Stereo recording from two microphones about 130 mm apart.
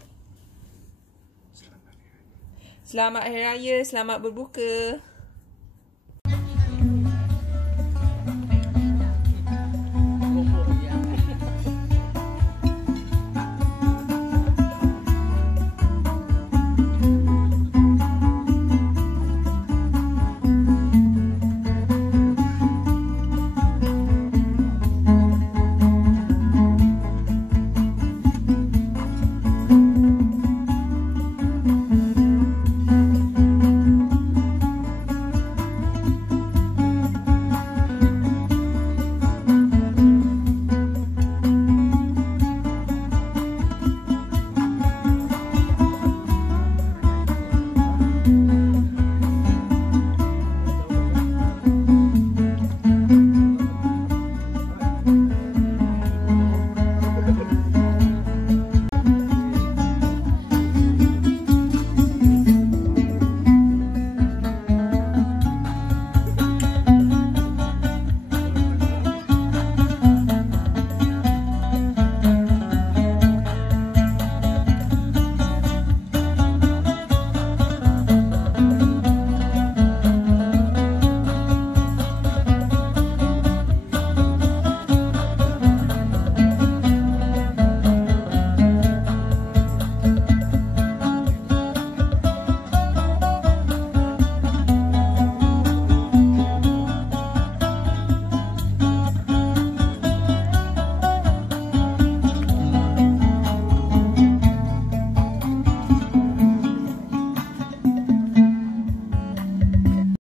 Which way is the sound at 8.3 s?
Centre (ahead or behind).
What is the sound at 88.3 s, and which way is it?
Music, 10° right (ahead or behind).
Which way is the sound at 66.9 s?
10° right (ahead or behind).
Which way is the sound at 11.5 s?
25° left (ahead or behind).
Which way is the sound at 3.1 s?
50° left (ahead or behind).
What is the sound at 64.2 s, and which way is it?
Music, centre (ahead or behind).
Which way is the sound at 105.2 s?
45° right (ahead or behind).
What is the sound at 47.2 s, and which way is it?
Music, 15° left (ahead or behind).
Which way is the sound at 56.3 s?
15° left (ahead or behind).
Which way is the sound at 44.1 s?
10° left (ahead or behind).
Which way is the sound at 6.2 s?
Centre (ahead or behind).